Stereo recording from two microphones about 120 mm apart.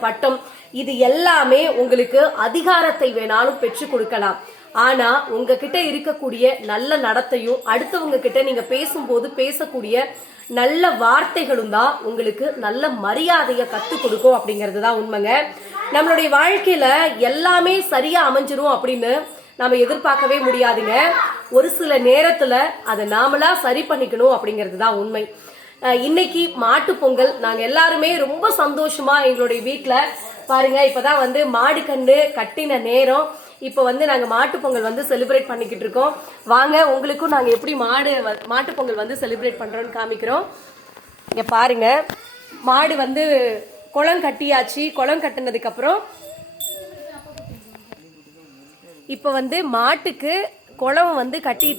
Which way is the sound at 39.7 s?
30° right (ahead or behind).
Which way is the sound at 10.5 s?
5° right (ahead or behind).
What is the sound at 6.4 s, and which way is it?
A woman's voice, 5° right (ahead or behind).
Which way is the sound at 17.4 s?
5° right (ahead or behind).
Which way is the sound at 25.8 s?
5° right (ahead or behind).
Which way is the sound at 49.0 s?
20° right (ahead or behind).